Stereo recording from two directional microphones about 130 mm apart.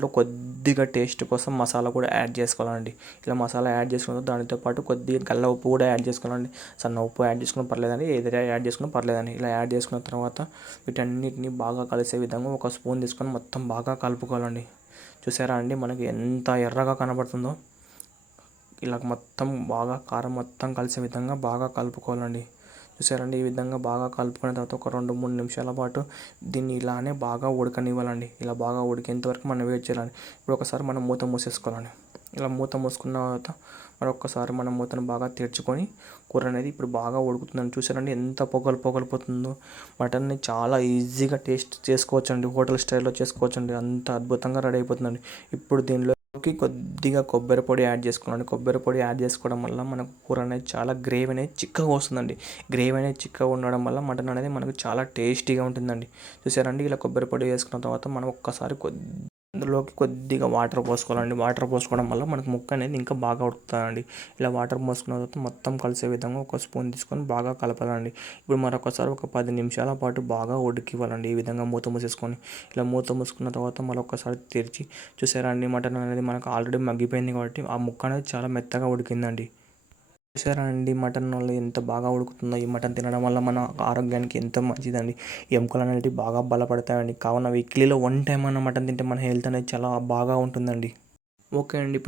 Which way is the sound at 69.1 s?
20° right (ahead or behind).